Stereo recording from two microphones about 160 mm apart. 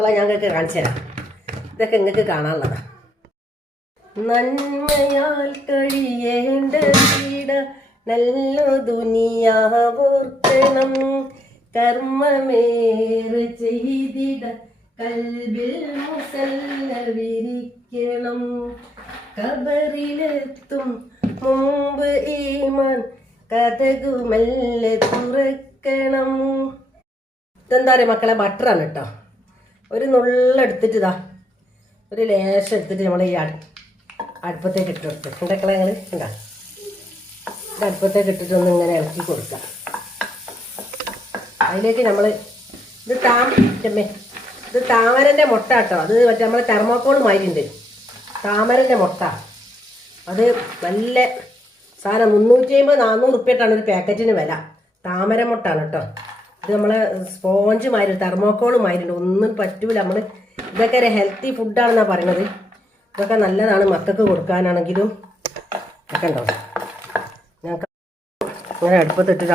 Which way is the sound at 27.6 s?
15° left (ahead or behind).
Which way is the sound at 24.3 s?
15° left (ahead or behind).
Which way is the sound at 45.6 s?
10° left (ahead or behind).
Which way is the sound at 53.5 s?
10° left (ahead or behind).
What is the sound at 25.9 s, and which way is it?
Speech, 15° left (ahead or behind).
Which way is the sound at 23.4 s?
15° left (ahead or behind).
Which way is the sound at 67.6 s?
10° left (ahead or behind).